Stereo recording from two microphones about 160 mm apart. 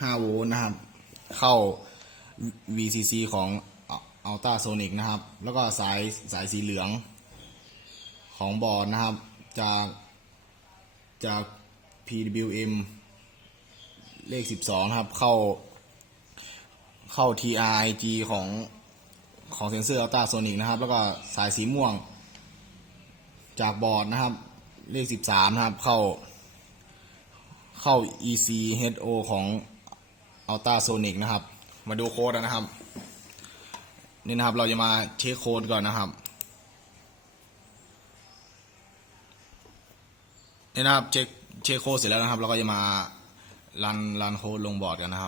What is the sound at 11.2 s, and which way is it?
A man's voice, 50° right (ahead or behind).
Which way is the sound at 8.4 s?
50° right (ahead or behind).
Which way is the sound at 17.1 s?
35° right (ahead or behind).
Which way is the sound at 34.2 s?
50° right (ahead or behind).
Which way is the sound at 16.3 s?
35° right (ahead or behind).